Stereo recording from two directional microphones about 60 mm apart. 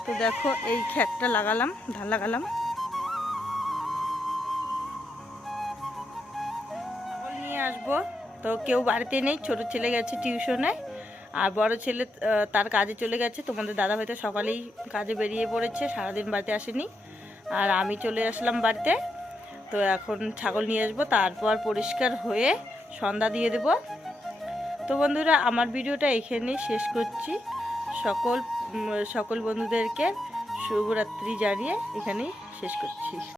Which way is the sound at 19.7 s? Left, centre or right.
Centre.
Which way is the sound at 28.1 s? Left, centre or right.
Centre.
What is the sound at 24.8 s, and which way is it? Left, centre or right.
A woman's voice, centre.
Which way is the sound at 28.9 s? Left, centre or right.
Right.